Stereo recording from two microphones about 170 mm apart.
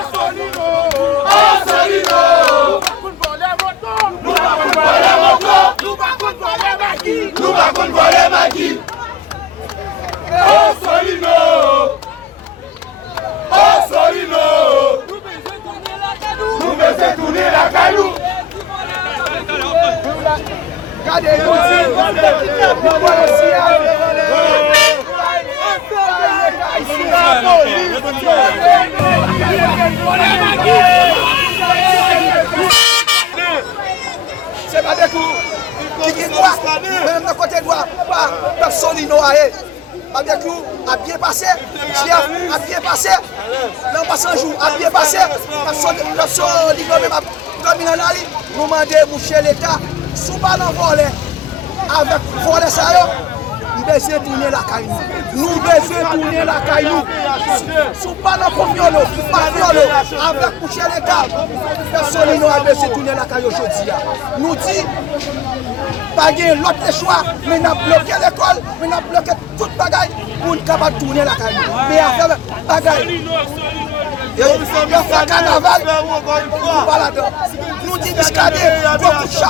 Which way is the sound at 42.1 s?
Centre (ahead or behind).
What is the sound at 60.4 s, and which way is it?
Speech, 20° right (ahead or behind).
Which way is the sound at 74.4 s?
Centre (ahead or behind).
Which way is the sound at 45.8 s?
10° right (ahead or behind).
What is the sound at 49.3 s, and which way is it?
A man's voice, 5° right (ahead or behind).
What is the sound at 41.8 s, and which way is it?
Speech, 20° right (ahead or behind).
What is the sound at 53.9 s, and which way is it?
A man's voice, 5° right (ahead or behind).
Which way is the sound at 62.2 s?
5° right (ahead or behind).